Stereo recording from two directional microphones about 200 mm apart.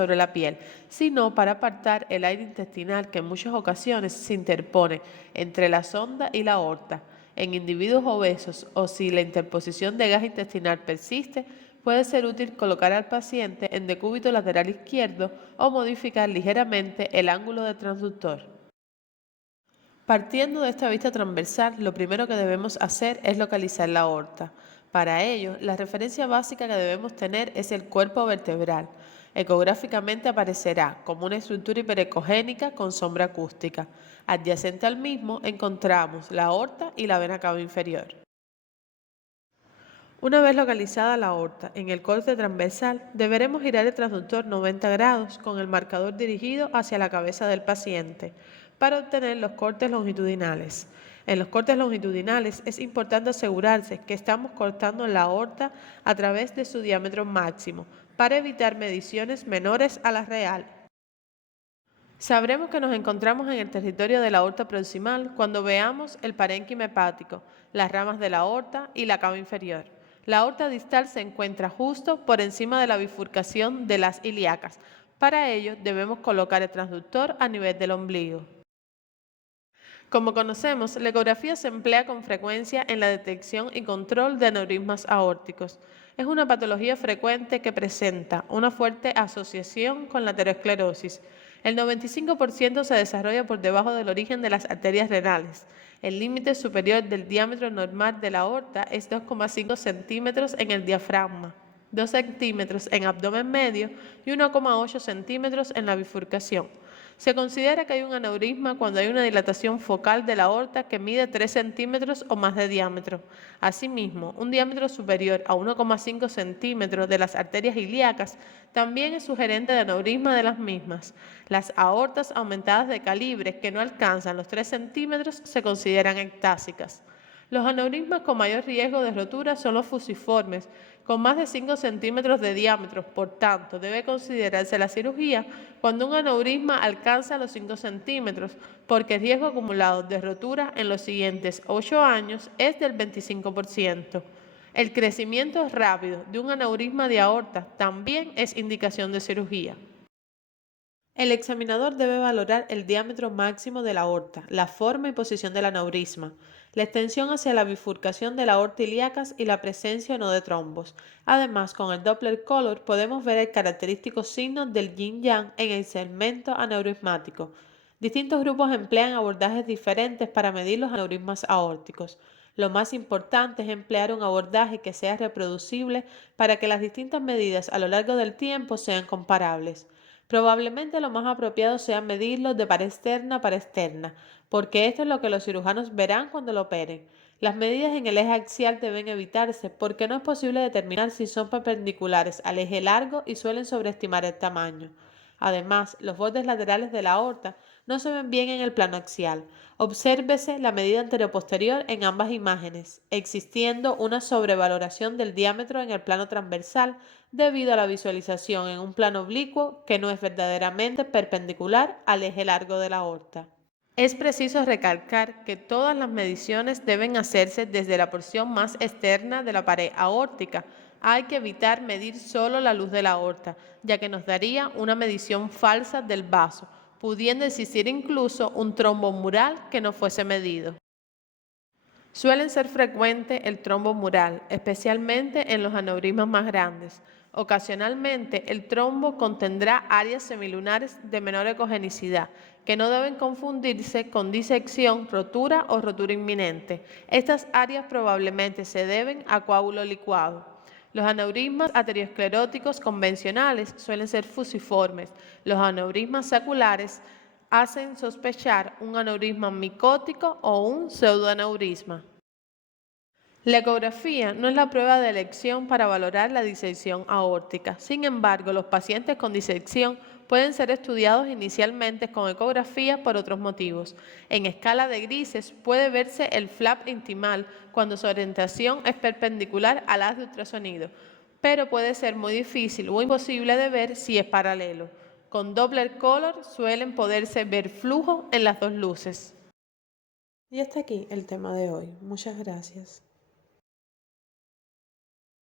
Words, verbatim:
sobre la piel, sino para apartar el aire intestinal que en muchas ocasiones se interpone entre la sonda y la aorta. En individuos obesos o si la interposición de gas intestinal persiste, puede ser útil colocar al paciente en decúbito lateral izquierdo o modificar ligeramente el ángulo del transductor. Partiendo de esta vista transversal, lo primero que debemos hacer es localizar la aorta. Para ello, la referencia básica que debemos tener es el cuerpo vertebral. Ecográficamente aparecerá como una estructura hiperecogénica con sombra acústica. Adyacente al mismo encontramos la aorta y la vena cava inferior. Una vez localizada la aorta en el corte transversal, deberemos girar el transductor noventa grados con el marcador dirigido hacia la cabeza del paciente para obtener los cortes longitudinales. En los cortes longitudinales es importante asegurarse que estamos cortando la aorta a través de su diámetro máximo para evitar mediciones menores a la real. Sabremos que nos encontramos en el territorio de la aorta proximal cuando veamos el parénquima hepático, las ramas de la aorta y la cava inferior. La aorta distal se encuentra justo por encima de la bifurcación de las ilíacas. Para ello debemos colocar el transductor a nivel del ombligo. Como conocemos, la ecografía se emplea con frecuencia en la detección y control de aneurismas aórticos. Es una patología frecuente que presenta una fuerte asociación con la aterosclerosis. El noventa y cinco por ciento se desarrolla por debajo del origen de las arterias renales. El límite superior del diámetro normal de la aorta es dos coma cinco centímetros en el diafragma, dos centímetros en abdomen medio y uno coma ocho centímetros en la bifurcación. Se considera que hay un aneurisma cuando hay una dilatación focal de la aorta que mide tres centímetros o más de diámetro. Asimismo, un diámetro superior a uno coma cinco centímetros de las arterias ilíacas también es sugerente de aneurisma de las mismas. Las aortas aumentadas de calibre que no alcanzan los tres centímetros se consideran ectásicas. Los aneurismas con mayor riesgo de rotura son los fusiformes, con más de cinco centímetros de diámetro. Por tanto, debe considerarse la cirugía cuando un aneurisma alcanza los cinco centímetros, porque el riesgo acumulado de rotura en los siguientes ocho años es del veinticinco por ciento. El crecimiento rápido de un aneurisma de aorta también es indicación de cirugía. El examinador debe valorar el diámetro máximo de la aorta, la forma y posición del aneurisma, la extensión hacia la bifurcación de la aorta ilíacas y la presencia o no de trombos. Además, con el Doppler color podemos ver el característico signo del yin-yang en el segmento aneurismático. Distintos grupos emplean abordajes diferentes para medir los aneurismas aórticos. Lo más importante es emplear un abordaje que sea reproducible para que las distintas medidas a lo largo del tiempo sean comparables. Probablemente lo más apropiado sea medirlo de par externa a par externa, porque esto es lo que los cirujanos verán cuando lo operen. Las medidas en el eje axial deben evitarse porque no es posible determinar si son perpendiculares al eje largo y suelen sobreestimar el tamaño. Además, los bordes laterales de la aorta no se ven bien en el plano axial. Obsérvese la medida anteroposterior en ambas imágenes, existiendo una sobrevaloración del diámetro en el plano transversal debido a la visualización en un plano oblicuo que no es verdaderamente perpendicular al eje largo de la aorta. Es preciso recalcar que todas las mediciones deben hacerse desde la porción más externa de la pared aórtica. Hay que evitar medir solo la luz de la aorta, ya que nos daría una medición falsa del vaso, pudiendo existir incluso un trombo mural que no fuese medido. Suelen ser frecuentes el trombo mural, especialmente en los aneurismas más grandes. Ocasionalmente, el trombo contendrá áreas semilunares de menor ecogenicidad, que no deben confundirse con disección, rotura o rotura inminente. Estas áreas probablemente se deben a coágulo licuado. Los aneurismas arterioscleróticos convencionales suelen ser fusiformes. Los aneurismas saculares hacen sospechar un aneurisma micótico o un pseudoaneurisma. La ecografía no es la prueba de elección para valorar la disección aórtica. Sin embargo, los pacientes con disección pueden ser estudiados inicialmente con ecografía por otros motivos. En escala de grises puede verse el flap intimal cuando su orientación es perpendicular al haz de ultrasonido, pero puede ser muy difícil o imposible de ver si es paralelo. Con Doppler color suelen poderse ver flujo en las dos luces. Y hasta aquí el tema de hoy. Muchas gracias.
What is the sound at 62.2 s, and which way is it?
A woman's voice, 45° left (ahead or behind).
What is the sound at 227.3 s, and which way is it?
A woman's voice, 40° left (ahead or behind).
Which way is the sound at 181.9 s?
30° left (ahead or behind).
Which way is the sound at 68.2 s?
50° left (ahead or behind).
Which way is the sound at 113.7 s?
45° left (ahead or behind).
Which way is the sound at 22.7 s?
40° left (ahead or behind).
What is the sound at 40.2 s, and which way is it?
A woman's voice, 45° left (ahead or behind).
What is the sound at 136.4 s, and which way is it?
A woman's voice, 45° left (ahead or behind).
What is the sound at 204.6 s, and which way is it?
A woman's voice, 25° left (ahead or behind).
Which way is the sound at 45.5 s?
45° left (ahead or behind).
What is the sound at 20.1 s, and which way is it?
A woman's voice, 35° left (ahead or behind).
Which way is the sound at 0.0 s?
45° left (ahead or behind).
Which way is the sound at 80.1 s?
40° left (ahead or behind).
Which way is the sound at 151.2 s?
40° left (ahead or behind).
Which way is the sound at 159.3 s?
40° left (ahead or behind).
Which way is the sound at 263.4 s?
45° left (ahead or behind).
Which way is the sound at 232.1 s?
45° left (ahead or behind).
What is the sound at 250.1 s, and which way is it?
A woman's voice, 50° left (ahead or behind).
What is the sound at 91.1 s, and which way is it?
A woman's voice, 50° left (ahead or behind).